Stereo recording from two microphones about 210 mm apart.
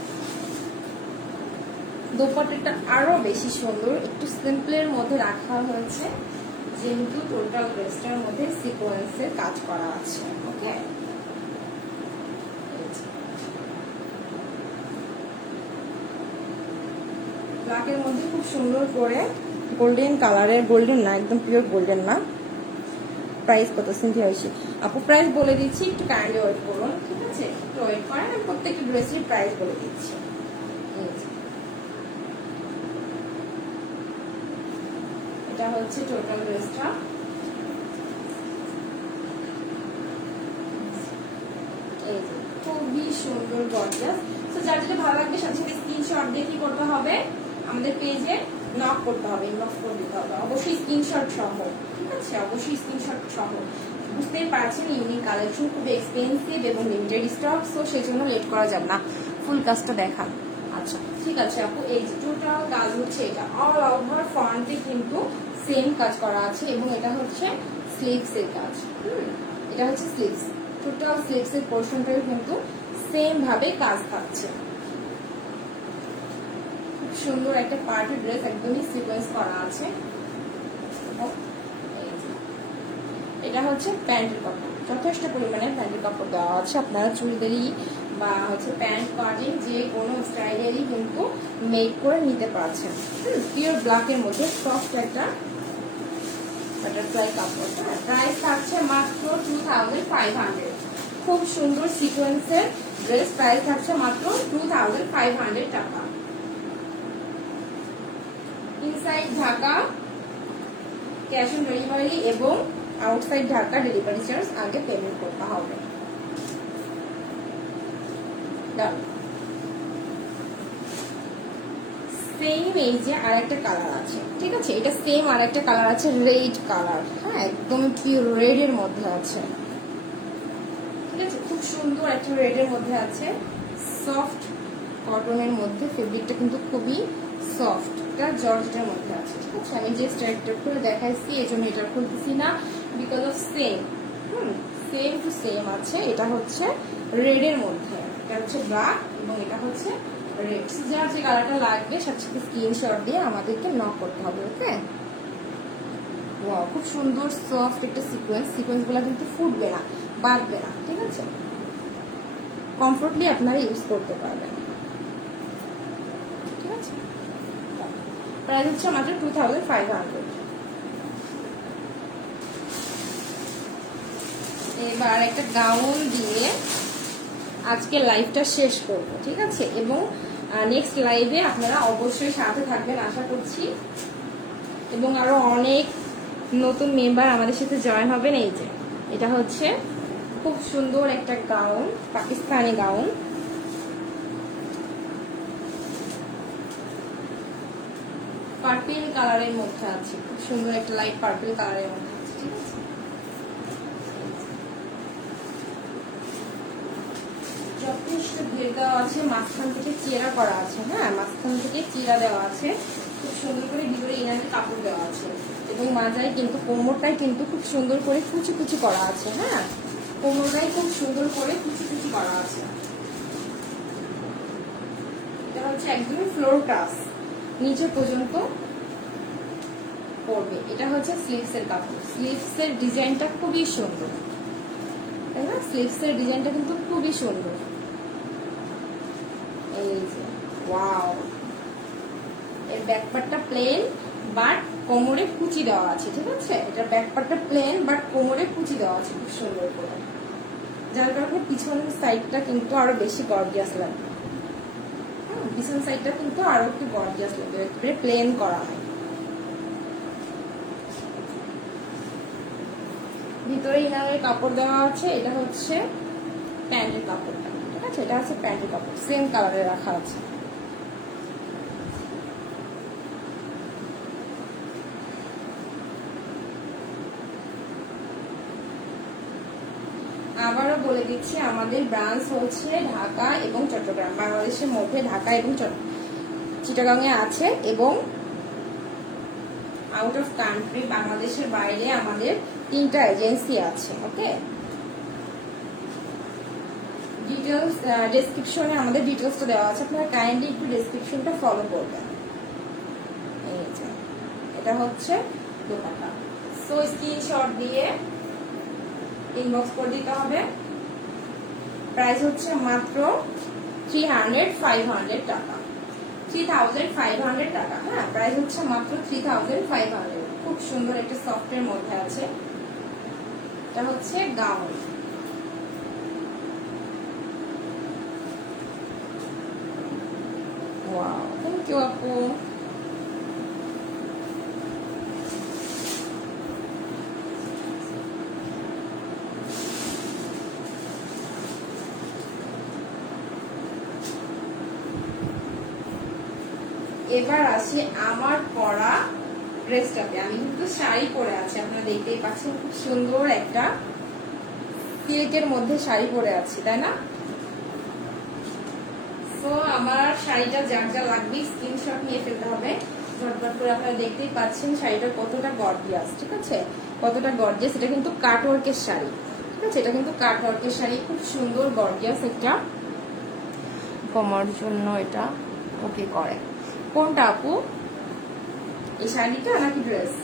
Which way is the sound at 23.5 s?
20° right (ahead or behind).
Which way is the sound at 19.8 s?
20° right (ahead or behind).